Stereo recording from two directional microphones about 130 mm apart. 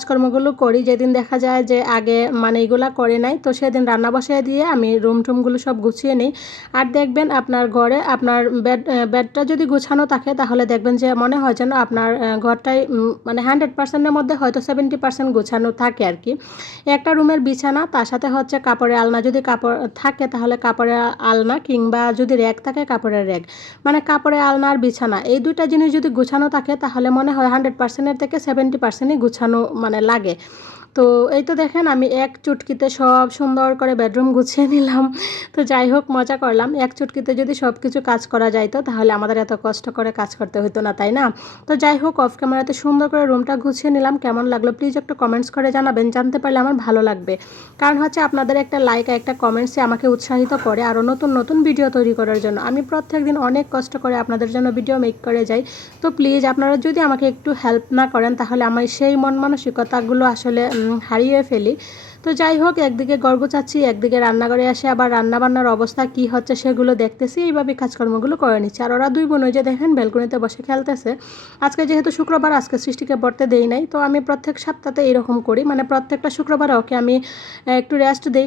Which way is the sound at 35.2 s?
30° left (ahead or behind).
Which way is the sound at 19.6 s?
30° left (ahead or behind).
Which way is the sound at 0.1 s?
25° left (ahead or behind).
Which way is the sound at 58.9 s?
25° left (ahead or behind).